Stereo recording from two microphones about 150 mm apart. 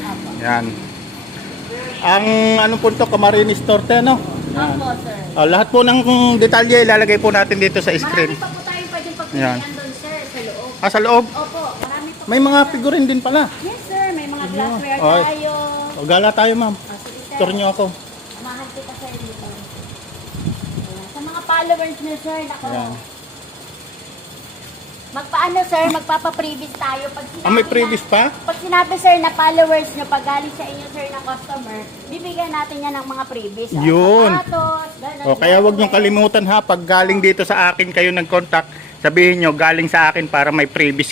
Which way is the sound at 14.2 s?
55° left (ahead or behind).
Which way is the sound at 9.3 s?
10° right (ahead or behind).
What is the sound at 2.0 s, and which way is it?
Speech, 20° left (ahead or behind).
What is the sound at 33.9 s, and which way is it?
Speech, 90° left.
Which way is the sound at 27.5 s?
60° left (ahead or behind).